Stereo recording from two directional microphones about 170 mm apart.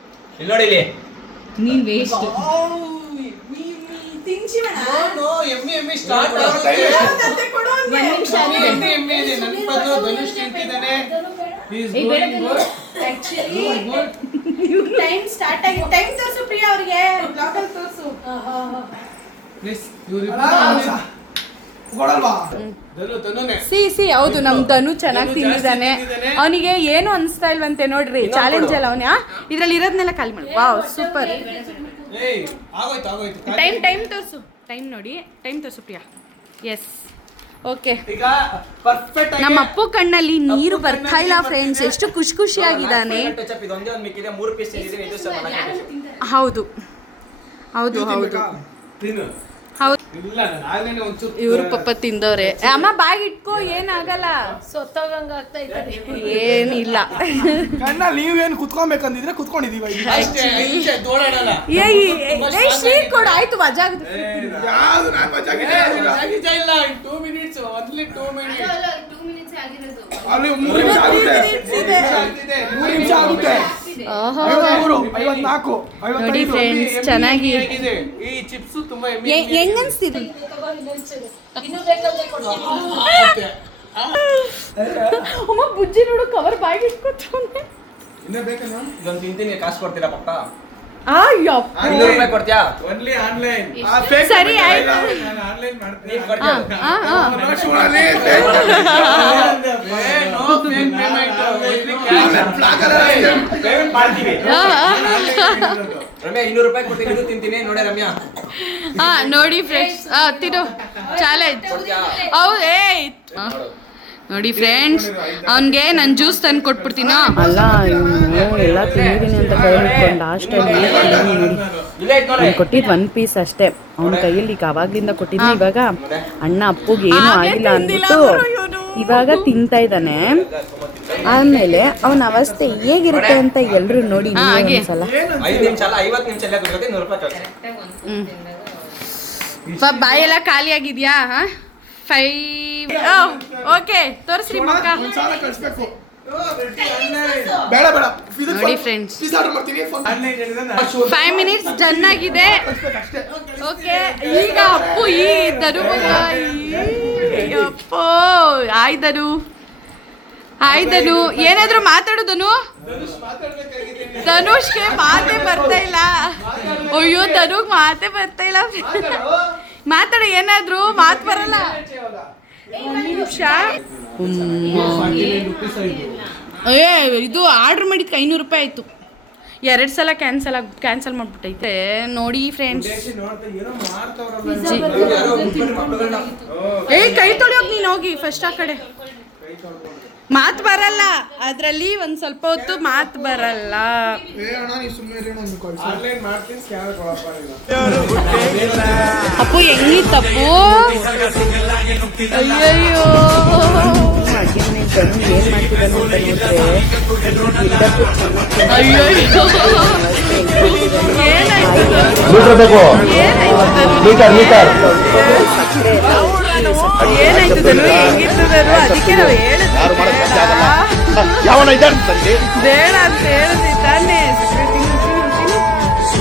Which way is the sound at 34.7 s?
10° left (ahead or behind).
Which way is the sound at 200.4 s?
20° right (ahead or behind).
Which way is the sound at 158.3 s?
10° right (ahead or behind).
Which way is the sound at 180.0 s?
5° right (ahead or behind).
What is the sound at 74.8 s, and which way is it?
A man's voice, centre (ahead or behind).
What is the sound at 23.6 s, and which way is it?
A woman's voice, 20° right (ahead or behind).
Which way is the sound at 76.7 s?
10° left (ahead or behind).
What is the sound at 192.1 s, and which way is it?
Speech, 35° right (ahead or behind).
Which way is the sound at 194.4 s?
90° right.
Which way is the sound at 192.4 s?
10° right (ahead or behind).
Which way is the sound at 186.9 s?
20° right (ahead or behind).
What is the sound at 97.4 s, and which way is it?
Speech, 90° right.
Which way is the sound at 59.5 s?
10° right (ahead or behind).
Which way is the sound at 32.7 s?
35° right (ahead or behind).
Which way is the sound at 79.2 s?
30° right (ahead or behind).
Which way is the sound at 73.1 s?
50° right (ahead or behind).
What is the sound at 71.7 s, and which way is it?
A woman's voice, 25° right (ahead or behind).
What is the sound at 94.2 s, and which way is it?
A woman's voice, 5° right (ahead or behind).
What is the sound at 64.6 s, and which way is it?
Speech, 85° right.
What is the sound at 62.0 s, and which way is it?
A woman's voice, 10° right (ahead or behind).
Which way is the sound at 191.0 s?
35° right (ahead or behind).